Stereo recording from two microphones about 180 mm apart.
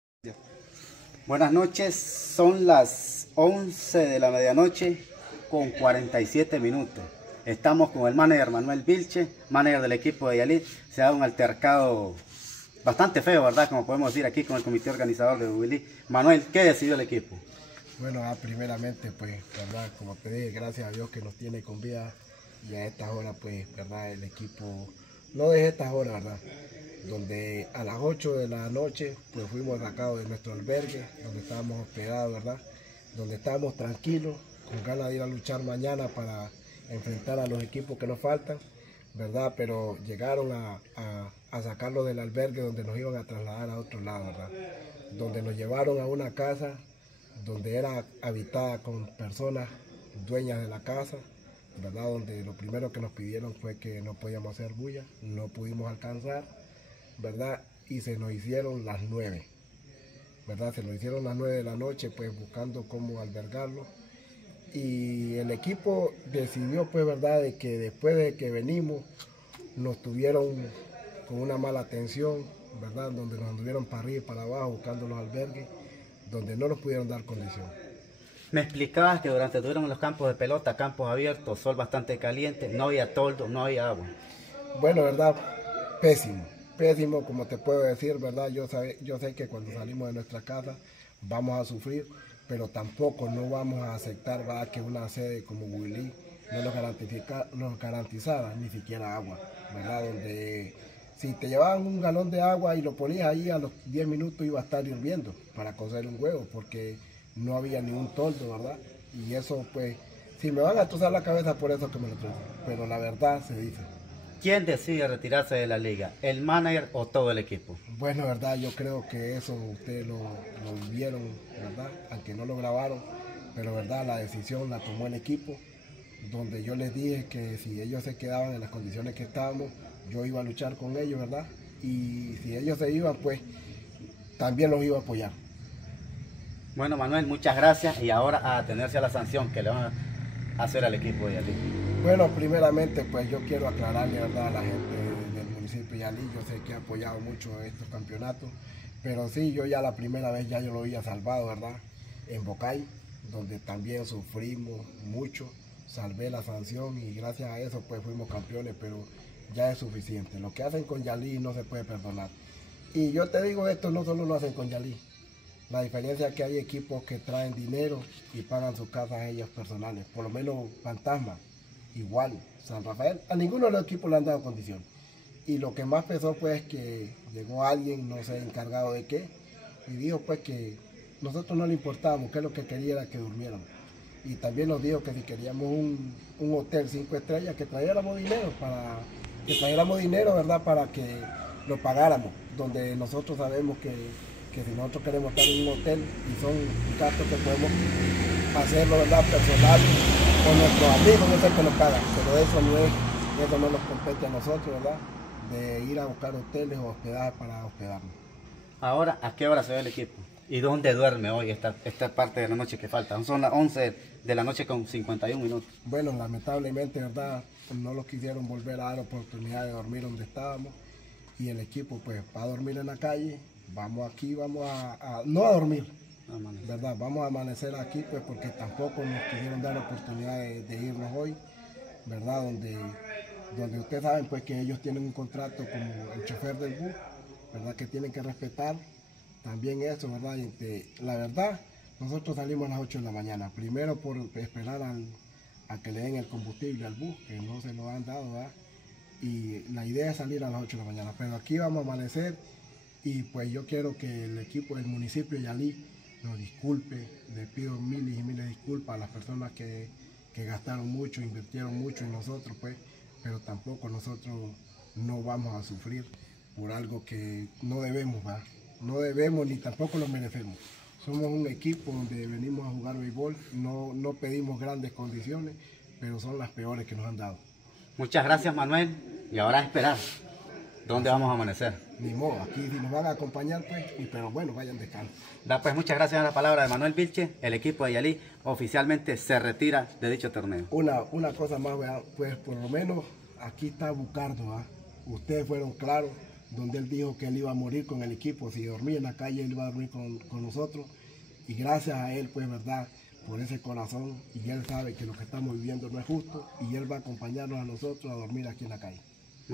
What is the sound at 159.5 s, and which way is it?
A man's voice, 15° left (ahead or behind).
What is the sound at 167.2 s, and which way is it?
Speech, 20° left (ahead or behind).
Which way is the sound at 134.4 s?
20° left (ahead or behind).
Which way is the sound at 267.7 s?
10° left (ahead or behind).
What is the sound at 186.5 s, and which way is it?
A man's voice, 25° left (ahead or behind).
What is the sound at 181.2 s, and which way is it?
A man's voice, 15° left (ahead or behind).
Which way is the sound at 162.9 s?
15° left (ahead or behind).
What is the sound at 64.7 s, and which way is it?
Speech, 15° left (ahead or behind).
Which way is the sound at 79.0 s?
5° right (ahead or behind).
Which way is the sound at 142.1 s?
15° left (ahead or behind).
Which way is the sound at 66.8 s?
15° left (ahead or behind).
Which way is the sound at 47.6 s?
15° left (ahead or behind).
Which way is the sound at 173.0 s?
20° left (ahead or behind).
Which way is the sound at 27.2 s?
35° left (ahead or behind).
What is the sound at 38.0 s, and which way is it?
Speech, 15° left (ahead or behind).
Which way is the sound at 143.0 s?
15° left (ahead or behind).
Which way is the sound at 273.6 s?
10° left (ahead or behind).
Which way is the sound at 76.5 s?
10° left (ahead or behind).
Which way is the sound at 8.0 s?
15° left (ahead or behind).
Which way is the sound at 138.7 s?
10° left (ahead or behind).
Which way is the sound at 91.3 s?
15° left (ahead or behind).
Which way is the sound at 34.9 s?
35° left (ahead or behind).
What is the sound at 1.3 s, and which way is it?
A man's voice, 10° left (ahead or behind).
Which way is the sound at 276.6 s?
10° left (ahead or behind).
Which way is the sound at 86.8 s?
15° left (ahead or behind).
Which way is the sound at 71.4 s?
15° left (ahead or behind).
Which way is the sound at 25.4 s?
35° left (ahead or behind).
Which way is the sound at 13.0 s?
5° left (ahead or behind).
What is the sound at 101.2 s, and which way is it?
Speech, 15° left (ahead or behind).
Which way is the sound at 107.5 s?
15° left (ahead or behind).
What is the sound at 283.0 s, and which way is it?
Speech, 15° left (ahead or behind).